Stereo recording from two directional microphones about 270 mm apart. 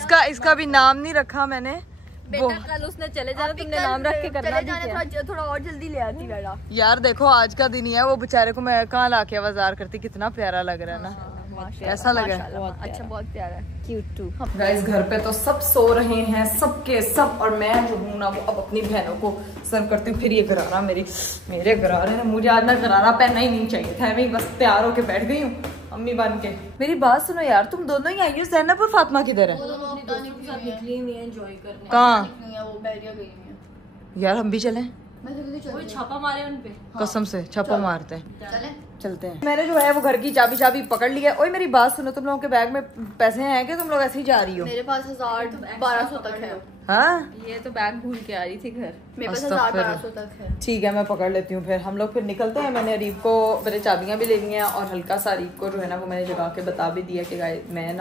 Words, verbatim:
इसका इसका भी नाम नहीं रखा मैंने। बेटा कल उसने चले जाना, तुमने नाम रख के करना थोड़ा, थोड़ा और जल्दी ले आती बेटा। यार देखो आज का दिन ही है, वो बेचारे को मैं कहाँ लाके आवाज़ार करती। कितना प्यारा लग रहा है ना, ऐसा लगा अच्छा, बहुत प्यारा है, क्यूट टू। गाइस घर पे तो सब सो रहे हैं, सबके सब, और मैं जो हूँ ना वो अब अपनी बहनों को सर्व करती हूँ। फिर ये गरारा मेरी मेरे गरारे हैं, मुझे आज ना गरारा पहनना ही नहीं चाहिए था, मैं बस तैयार होके बैठ गई हूँ अम्मी बन के। मेरी बात सुनो यार, तुम दोनों ही आई हो, ज़ैनब और फातिमा किधर है? कहाँ? यार हम भी चलें? छापा मारे उन पे, कसम से छापा मारते हैं, चलते हैं। मैंने जो है वो घर की चाबी चाबी पकड़ ली है। ओए मेरी बात सुनो, तुम लोगों के बैग में पैसे हैं कि तुम लोग ऐसे ही जा रही हो? मेरे पास हजार बारह सौ तक है। हाँ ये तो बैग भूल के आ रही थी घर, मेरे पास हजार बारह सौ तक है। ठीक है मैं पकड़ लेती हूँ, फिर हम लोग फिर निकलते हैं। मैंने अरीब को मेरे चाबियाँ भी ले ली हैं, और हल्का सा अरीब को जो है ना वो मैंने जगा के बता भी दिया कि मैं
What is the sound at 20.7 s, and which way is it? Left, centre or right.
A woman's voice, centre.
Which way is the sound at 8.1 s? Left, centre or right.
Centre.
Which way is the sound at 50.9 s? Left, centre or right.
Centre.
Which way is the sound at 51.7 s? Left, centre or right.
Centre.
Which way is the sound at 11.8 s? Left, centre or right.
Centre.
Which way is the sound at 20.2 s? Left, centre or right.
Right.